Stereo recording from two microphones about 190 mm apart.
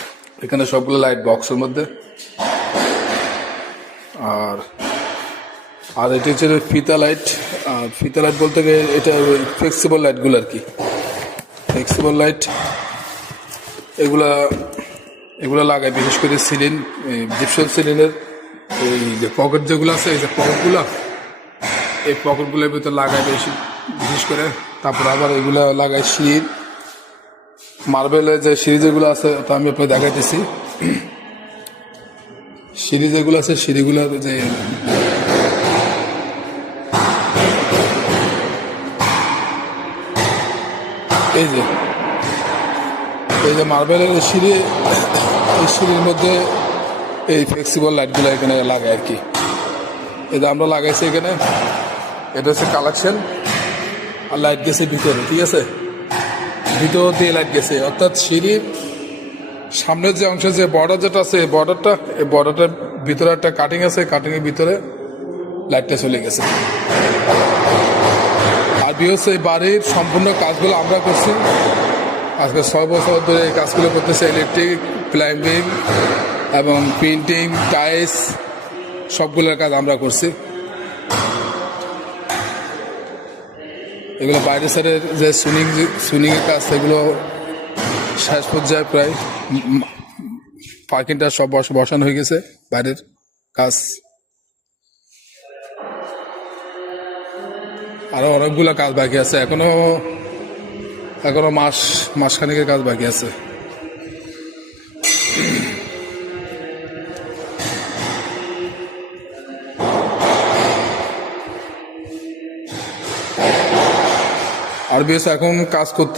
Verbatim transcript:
এখানে সবগুলো লাইট বক্সের মধ্যে। আর আর এটা হচ্ছে ফিতা লাইট। আর ফিতা লাইট বলতে গেলে এটা ফ্লেক্সিবল লাইটগুলো আর কি, ফ্লেক্সিবল লাইট এগুলা এগুলো লাগায় বিশেষ করে সিলিন, জিপসাম সিলিনের এই যে পকেট যেগুলো আছে, এই যে পকেটগুলো, এই পকেটগুলোর ভিতরে লাগায় বেশি বিশেষ করে। তারপর আবার এগুলা লাগায় সিঁড়ির, মার্বেলের যে সিঁড়ি যেগুলো আছে তা আমি আপনাকে দেখাইতেছি। সিঁড়ি যেগুলো আছে সিঁড়িগুলো যে এই যে এই যে মার্বেলের সিঁড়ি, এই সিঁড়ির মধ্যে এই ফ্লেক্সিবল লাইটগুলো এখানে লাগায় আর কি। এটা আমরা লাগাইছি এখানে, এটা হচ্ছে কালেকশন। আর লাইট গেছে ভিতরে, ঠিক আছে, ভিতর দিয়ে লাইট গেছে। অর্থাৎ সিঁড়ির সামনের যে অংশ, যে বর্ডার যেটা আছে, এই বর্ডারটা এই বর্ডারটার ভিতরে একটা কাটিং আছে, কাটিংয়ের ভিতরে লাইটটা চলে গেছে। আর বিহস এই বাড়ির সম্পূর্ণ কাজগুলো আমরা করছি। আজকে ছয় বছর ধরে এই কাজগুলো করতেছে, ইলেকট্রিক, প্লাম্বিং এবং পেন্টিং, টাইলস সবগুলোর কাজ আমরা করছি। এগুলো বাইরের সাইডের যে সুইনিং সুইনিংয়ের কাজ, সেগুলো শেষ পর্যায়ে প্রায় পার্কিংটা সব বসানো হয়ে গেছে বাইরের কাজ। আরো অনেকগুলো কাজ বাকি আছে, এখনো এখনো মাস মাসখানেকের কাজ বাকি আছে। আর বেশ এখন কাজ করতে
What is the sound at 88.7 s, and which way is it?
Speech, 45° left (ahead or behind).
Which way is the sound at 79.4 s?
65° left (ahead or behind).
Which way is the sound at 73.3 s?
80° left.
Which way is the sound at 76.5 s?
45° left (ahead or behind).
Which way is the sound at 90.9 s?
45° left (ahead or behind).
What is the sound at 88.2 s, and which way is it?
Speech, 65° left (ahead or behind).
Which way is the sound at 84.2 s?
40° left (ahead or behind).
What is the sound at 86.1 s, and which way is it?
Speech, 60° left (ahead or behind).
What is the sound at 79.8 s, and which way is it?
Speech, 50° left (ahead or behind).